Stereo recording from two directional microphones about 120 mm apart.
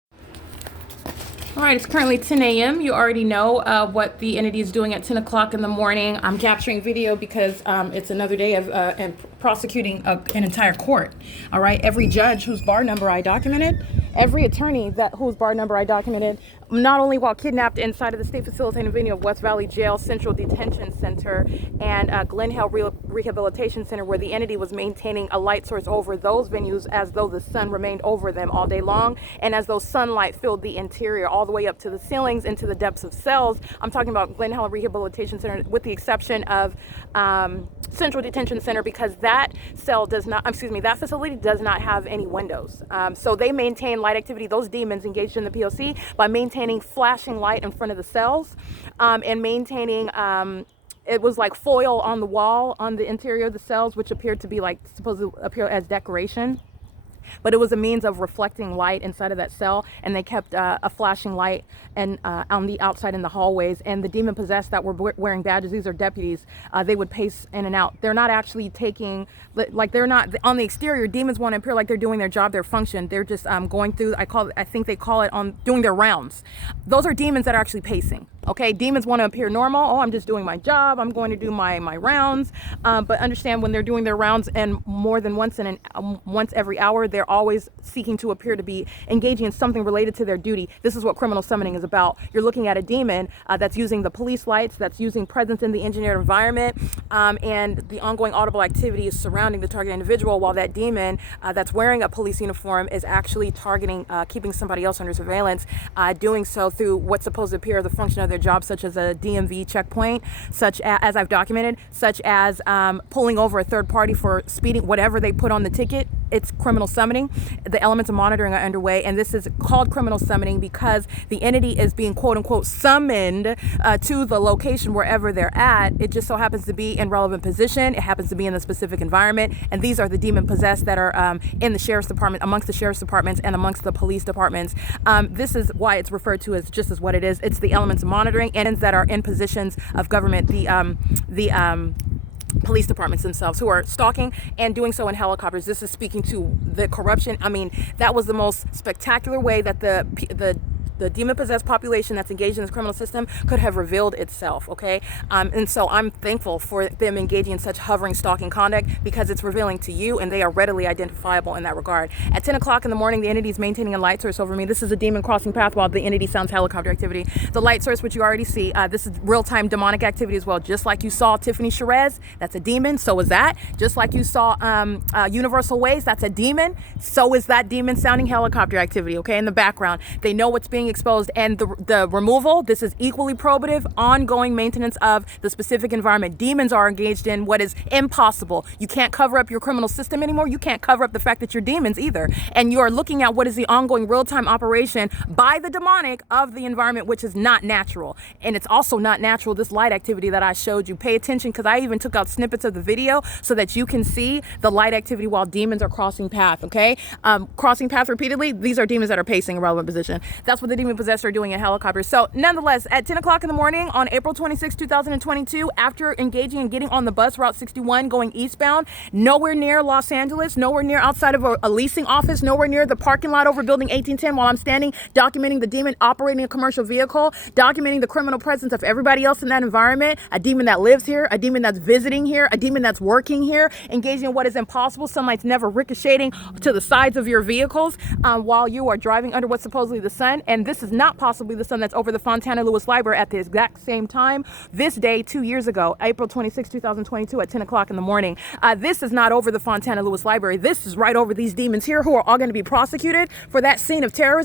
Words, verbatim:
All right, it's currently ten A M You already know uh, what the entity is doing at ten o'clock in the morning. I'm capturing video because um, it's another day of uh, and prosecuting a, an entire court. All right, every judge whose bar number I documented, every attorney that whose bar number I documented, not only while kidnapped inside of the state facilitating venue of West Valley Jail, Central Detention Center, and uh, Glen Hale Re- Rehabilitation Center, where the entity was maintaining a light source over those venues as though the sun remained over them all day long, and as though sunlight filled the interior all the way up to the ceilings, into the depths of cells. I'm talking about Glen Hale Rehabilitation Center, with the exception of um, Central Detention Center, because that cell does not, excuse me, that facility does not have any windows. Um, so they maintain light activity. Those demons engaged in the P O C by maintaining flashing light in front of the cells um, and maintaining um, it was like foil on the wall on the interior of the cells, which appeared to be like supposed to appear as decoration, but it was a means of reflecting light inside of that cell. And they kept uh, a flashing light and uh, on the outside in the hallways. And the demon possessed that were wearing badges, these are deputies, uh, they would pace in and out. They're not actually taking, like they're not on the exterior. Demons want to appear like they're doing their job, their function. They're just um, going through, I call it, I think they call it on doing their rounds. Those are demons that are actually pacing. Okay, demons want to appear normal. Oh, I'm just doing my job. I'm going to do my my rounds. Um, but understand, when they're doing their rounds, and more than once in an um, once every hour, they're always seeking to appear to be engaging in something related to their duty. This is what criminal summoning is about. You're looking at a demon uh, that's using the police lights, that's using presence in the engineered environment, um, and the ongoing audible activities surrounding the target individual, while that demon uh, that's wearing a police uniform is actually targeting, uh, keeping somebody else under surveillance, uh, doing so through what's supposed to appear the function of their job, such as a D M V checkpoint, such as, as I've documented, such as um, pulling over a third party for speeding, whatever they put on the ticket. It's criminal summoning. The elements of monitoring are underway, and this is called criminal summoning because the entity is being quote unquote summoned uh, to the location wherever they're at. It just so happens to be in relevant position. It happens to be in the specific environment, and these are the demon possessed that are um, in the sheriff's department, amongst the sheriff's departments and amongst the police departments. Um, this is why it's referred to as just as what it is. It's the elements of monitoring and that are in positions of government, the um, the um, police departments themselves, who are stalking and doing so in helicopters. This is speaking to the corruption. I mean, that was the most spectacular way that the the the demon-possessed population that's engaged in this criminal system could have revealed itself, okay? Um, and so I'm thankful for them engaging in such hovering, stalking conduct, because it's revealing to you, and they are readily identifiable in that regard. At ten o'clock in the morning, the entity is maintaining a light source over me. This is a demon crossing path while the entity sounds helicopter activity. The light source, which you already see, uh, this is real-time demonic activity as well. Just like you saw Tiffany Sherez, that's a demon, so is that. Just like you saw um, uh, Universal Ways, that's a demon, so is that demon sounding helicopter activity, okay, in the background. They know what's being exposed, and the the removal, this is equally probative, ongoing maintenance of the specific environment. Demons are engaged in what is impossible. You can't cover up your criminal system anymore. You can't cover up the fact that you're demons either. And you are looking at what is the ongoing real-time operation by the demonic of the environment, which is not natural. And it's also not natural, this light activity that I showed you. Pay attention, because I even took out snippets of the video so that you can see the light activity while demons are crossing path, okay? Um, crossing path repeatedly, these are demons that are pacing a relevant position. That's what the demon possessed are doing in helicopters. So nonetheless, at ten o'clock in the morning on April twenty-sixth, two thousand twenty-two, after engaging and getting on the bus Route sixty-one going eastbound, nowhere near Los Angeles, nowhere near outside of a, a leasing office, nowhere near the parking lot over building eighteen ten, while I'm standing documenting the demon operating a commercial vehicle, documenting the criminal presence of everybody else in that environment, a demon that lives here, a demon that's visiting here, a demon that's working here, engaging in what is impossible. Sunlight's never ricocheting to the sides of your vehicles um, while you are driving under what's supposedly the sun. And this is not possibly the sun that's over the Fontana Lewis Library at the exact same time this day two years ago, April twenty-sixth, two thousand twenty-two, at ten o'clock in the morning. Uh, this is not over the Fontana Lewis Library. This is right over these demons here, who are all going to be prosecuted for that scene of terrorism.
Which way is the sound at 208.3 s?
5° left (ahead or behind).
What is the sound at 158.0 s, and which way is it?
Speech, 20° right (ahead or behind).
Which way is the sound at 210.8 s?
25° right (ahead or behind).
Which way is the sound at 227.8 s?
30° left (ahead or behind).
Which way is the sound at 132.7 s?
30° right (ahead or behind).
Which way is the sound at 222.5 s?
10° left (ahead or behind).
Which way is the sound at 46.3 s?
20° right (ahead or behind).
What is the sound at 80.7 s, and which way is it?
Speech, 35° right (ahead or behind).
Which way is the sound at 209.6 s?
10° left (ahead or behind).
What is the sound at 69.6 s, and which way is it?
Speech, 25° right (ahead or behind).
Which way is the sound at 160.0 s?
30° right (ahead or behind).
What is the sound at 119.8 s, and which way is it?
Speech, 25° right (ahead or behind).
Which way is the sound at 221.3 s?
15° left (ahead or behind).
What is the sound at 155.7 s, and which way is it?
Speech, 25° right (ahead or behind).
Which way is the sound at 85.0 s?
25° right (ahead or behind).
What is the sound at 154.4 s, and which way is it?
Speech, 45° right (ahead or behind).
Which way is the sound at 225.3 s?
30° left (ahead or behind).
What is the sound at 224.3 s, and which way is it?
Speech, 20° left (ahead or behind).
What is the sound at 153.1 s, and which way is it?
Speech, 20° right (ahead or behind).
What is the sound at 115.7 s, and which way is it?
Speech, 30° right (ahead or behind).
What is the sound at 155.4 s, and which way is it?
Speech, 10° right (ahead or behind).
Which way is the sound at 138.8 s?
25° right (ahead or behind).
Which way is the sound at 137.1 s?
20° right (ahead or behind).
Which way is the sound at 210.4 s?
35° right (ahead or behind).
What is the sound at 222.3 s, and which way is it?
Speech, 20° left (ahead or behind).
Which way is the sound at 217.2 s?
40° right (ahead or behind).